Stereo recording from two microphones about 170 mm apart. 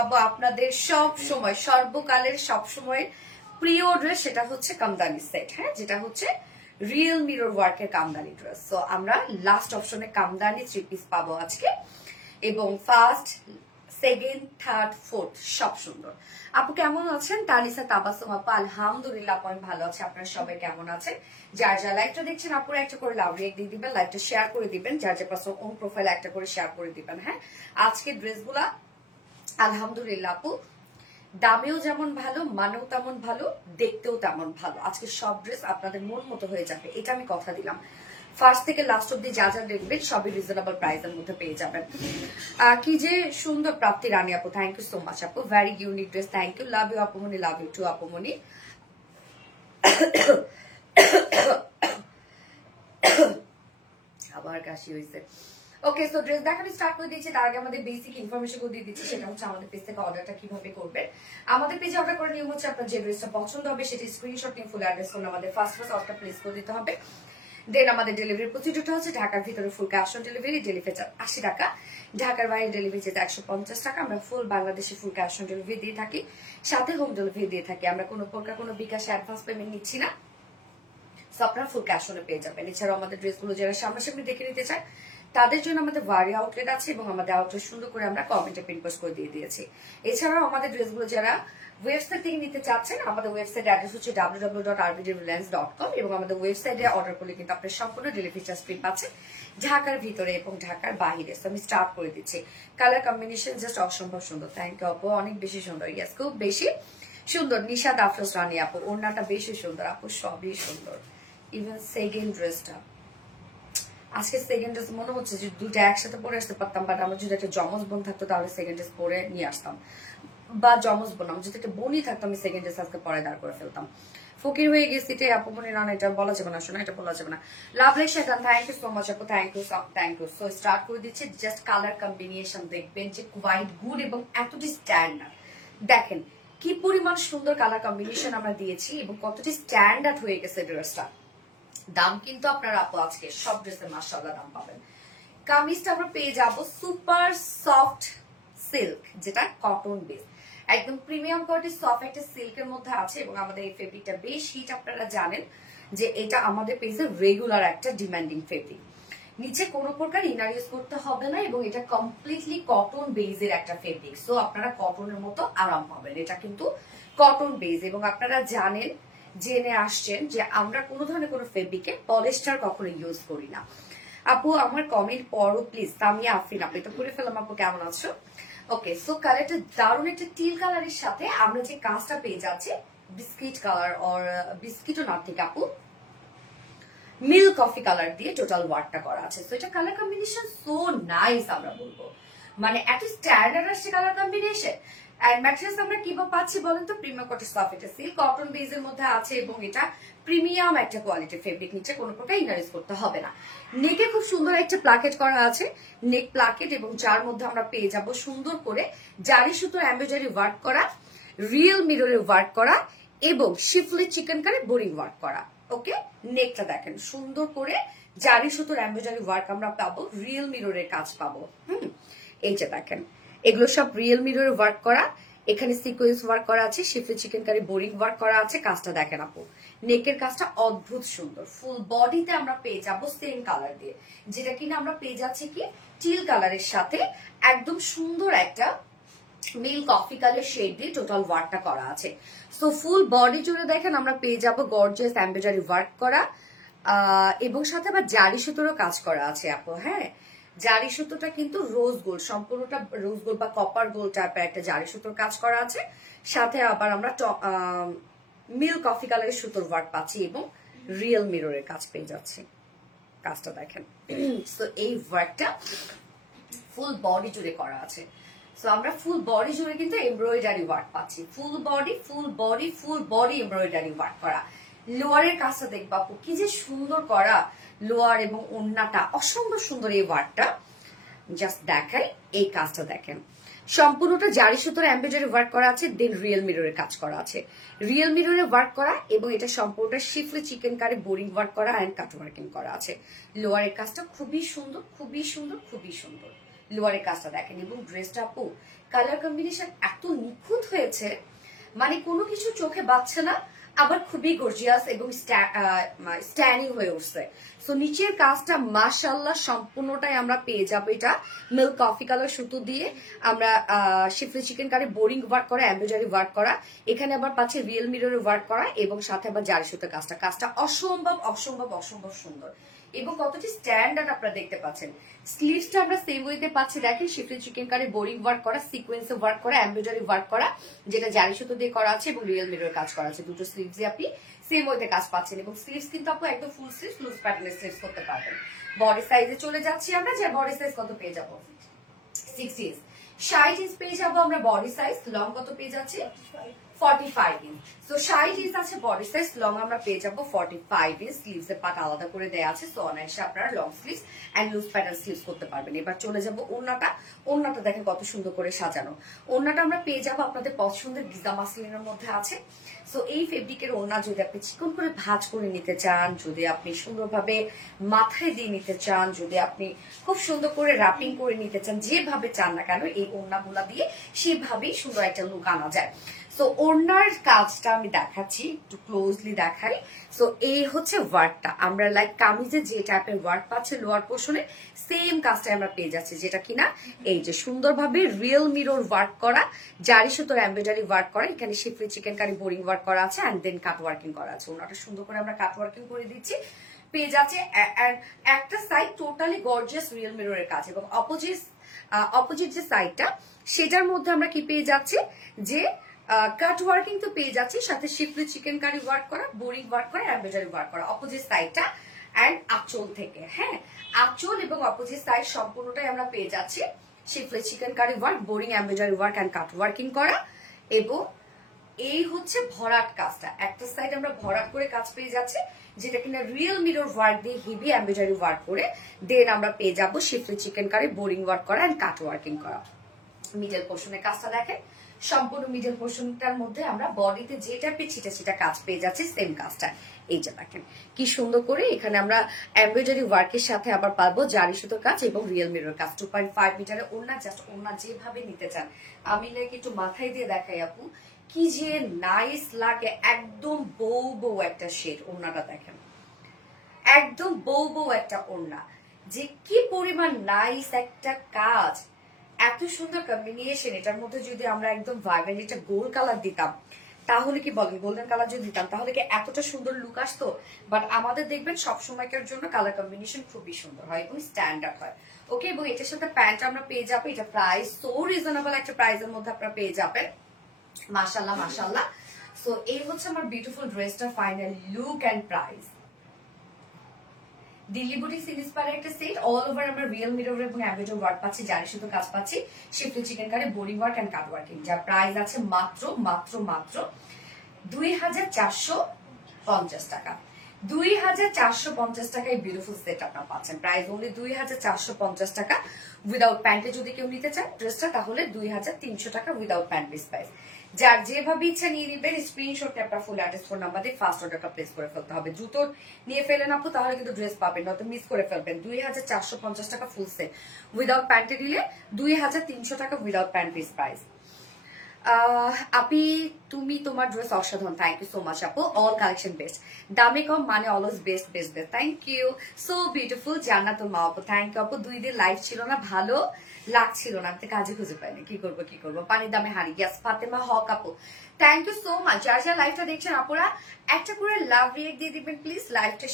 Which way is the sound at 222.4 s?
15° right (ahead or behind).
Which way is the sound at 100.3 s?
10° right (ahead or behind).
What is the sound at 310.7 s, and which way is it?
Speech, 20° right (ahead or behind).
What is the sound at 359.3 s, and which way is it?
A woman's voice, 15° right (ahead or behind).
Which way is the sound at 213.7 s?
20° right (ahead or behind).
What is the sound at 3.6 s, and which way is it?
A woman's voice, 15° right (ahead or behind).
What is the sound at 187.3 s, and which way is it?
A woman's voice, 15° right (ahead or behind).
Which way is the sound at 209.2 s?
15° right (ahead or behind).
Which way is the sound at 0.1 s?
15° right (ahead or behind).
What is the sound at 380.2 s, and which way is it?
A woman's voice, 15° right (ahead or behind).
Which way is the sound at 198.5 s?
15° right (ahead or behind).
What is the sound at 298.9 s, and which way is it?
Speech, 15° right (ahead or behind).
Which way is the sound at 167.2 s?
15° right (ahead or behind).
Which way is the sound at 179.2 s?
15° right (ahead or behind).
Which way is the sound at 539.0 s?
15° right (ahead or behind).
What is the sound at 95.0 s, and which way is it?
A woman's voice, 15° right (ahead or behind).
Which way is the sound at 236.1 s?
15° right (ahead or behind).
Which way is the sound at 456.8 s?
15° right (ahead or behind).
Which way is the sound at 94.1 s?
15° right (ahead or behind).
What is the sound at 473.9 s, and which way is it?
A woman's voice, 15° right (ahead or behind).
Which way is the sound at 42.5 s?
15° right (ahead or behind).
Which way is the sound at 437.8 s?
15° right (ahead or behind).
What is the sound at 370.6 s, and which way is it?
A woman's voice, 15° right (ahead or behind).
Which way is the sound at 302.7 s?
15° right (ahead or behind).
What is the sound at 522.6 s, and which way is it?
A woman's voice, 15° right (ahead or behind).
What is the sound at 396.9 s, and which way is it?
A woman's voice, 15° right (ahead or behind).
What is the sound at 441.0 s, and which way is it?
Speech, 20° right (ahead or behind).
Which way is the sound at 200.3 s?
15° right (ahead or behind).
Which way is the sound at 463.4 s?
15° right (ahead or behind).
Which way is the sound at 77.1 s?
10° right (ahead or behind).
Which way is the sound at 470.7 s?
10° right (ahead or behind).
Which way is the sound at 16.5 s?
15° right (ahead or behind).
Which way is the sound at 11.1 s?
15° right (ahead or behind).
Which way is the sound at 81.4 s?
15° right (ahead or behind).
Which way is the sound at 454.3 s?
15° right (ahead or behind).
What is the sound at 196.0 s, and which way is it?
A woman's voice, 15° right (ahead or behind).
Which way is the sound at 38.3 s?
15° right (ahead or behind).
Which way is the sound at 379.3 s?
15° right (ahead or behind).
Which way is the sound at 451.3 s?
15° right (ahead or behind).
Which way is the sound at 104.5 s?
15° right (ahead or behind).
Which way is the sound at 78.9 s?
15° right (ahead or behind).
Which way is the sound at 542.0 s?
15° right (ahead or behind).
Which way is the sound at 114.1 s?
15° right (ahead or behind).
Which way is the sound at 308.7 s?
20° right (ahead or behind).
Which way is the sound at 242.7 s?
20° right (ahead or behind).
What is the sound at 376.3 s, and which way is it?
A woman's voice, 15° right (ahead or behind).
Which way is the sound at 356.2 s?
15° right (ahead or behind).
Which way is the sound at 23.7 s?
15° right (ahead or behind).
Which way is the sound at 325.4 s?
20° right (ahead or behind).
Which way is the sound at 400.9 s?
15° right (ahead or behind).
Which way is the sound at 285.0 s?
20° right (ahead or behind).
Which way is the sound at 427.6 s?
15° right (ahead or behind).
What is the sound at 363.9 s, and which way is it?
A woman's voice, 15° right (ahead or behind).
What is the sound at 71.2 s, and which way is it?
A woman's voice, 15° right (ahead or behind).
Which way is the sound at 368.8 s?
15° right (ahead or behind).